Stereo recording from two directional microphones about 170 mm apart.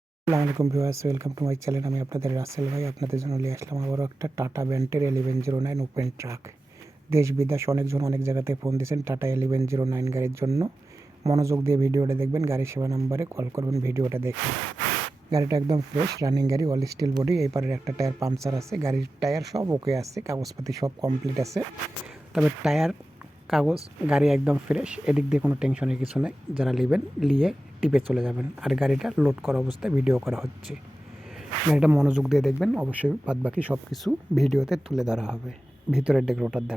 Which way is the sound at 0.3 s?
15° right (ahead or behind).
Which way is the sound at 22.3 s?
5° right (ahead or behind).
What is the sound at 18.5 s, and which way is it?
Speech, 15° right (ahead or behind).